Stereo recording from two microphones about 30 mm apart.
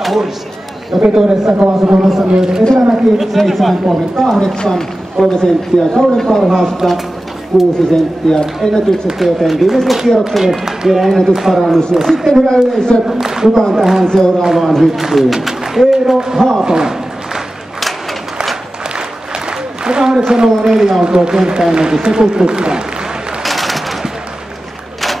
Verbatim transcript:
Ja pituudessa kaasukunnassa myöten Etelämäki seitsemän kolmekymmentäkahdeksan, kolme senttiä kauden parhaasta, kuusi senttiä ennätyksestä, joten viimeiselle kierrokselle vielä ennätysparannus. Ja sitten hyvä yleisö mukaan tähän seuraavaan hyppyyn. Eero Haapala. Ja kahdeksan nolla neljä on tuo kenttäennätys, se kututtaa.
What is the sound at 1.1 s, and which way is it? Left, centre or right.
Speech, centre.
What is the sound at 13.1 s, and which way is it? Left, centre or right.
A man's voice, centre.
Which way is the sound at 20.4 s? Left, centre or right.
Centre.